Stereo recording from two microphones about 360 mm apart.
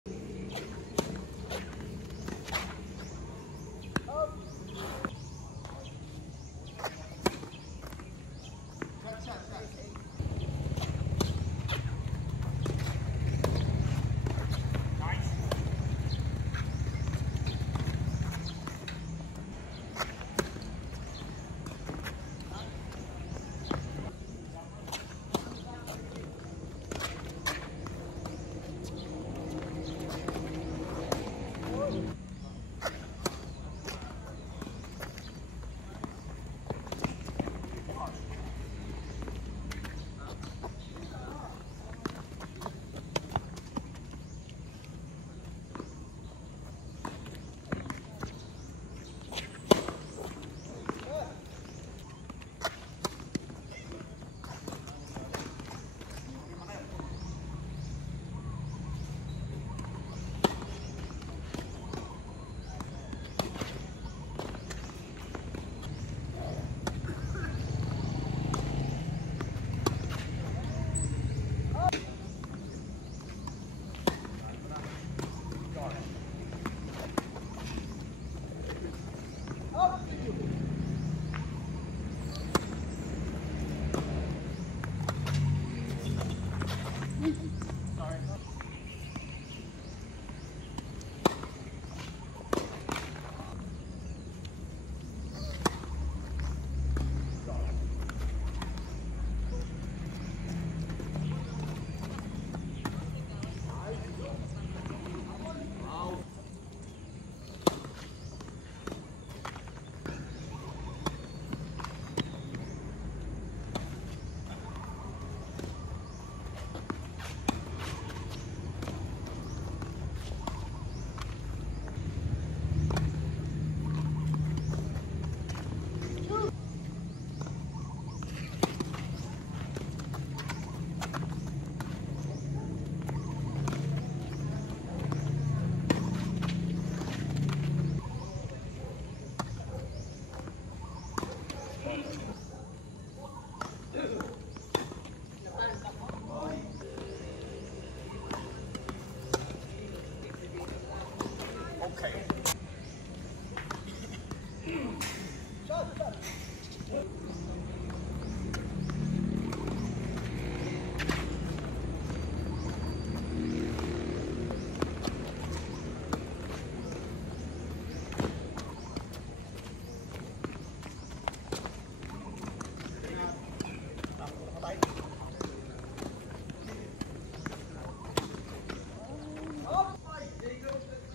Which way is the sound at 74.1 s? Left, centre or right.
Centre.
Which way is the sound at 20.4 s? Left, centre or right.
Centre.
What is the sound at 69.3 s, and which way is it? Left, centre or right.
Horse, centre.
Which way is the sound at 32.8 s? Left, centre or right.
Centre.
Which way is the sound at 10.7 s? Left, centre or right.
Centre.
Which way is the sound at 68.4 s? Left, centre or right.
Centre.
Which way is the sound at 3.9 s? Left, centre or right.
Centre.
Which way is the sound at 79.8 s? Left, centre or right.
Centre.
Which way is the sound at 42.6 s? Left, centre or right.
Centre.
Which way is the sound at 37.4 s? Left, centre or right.
Centre.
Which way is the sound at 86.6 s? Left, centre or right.
Centre.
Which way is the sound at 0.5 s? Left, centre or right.
Centre.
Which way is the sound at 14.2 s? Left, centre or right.
Centre.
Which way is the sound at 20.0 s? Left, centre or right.
Centre.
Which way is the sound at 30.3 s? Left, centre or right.
Centre.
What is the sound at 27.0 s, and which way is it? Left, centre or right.
Walk, centre.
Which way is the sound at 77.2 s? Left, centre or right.
Centre.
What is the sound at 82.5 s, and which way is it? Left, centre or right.
Basketball bounce, centre.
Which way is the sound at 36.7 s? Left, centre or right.
Centre.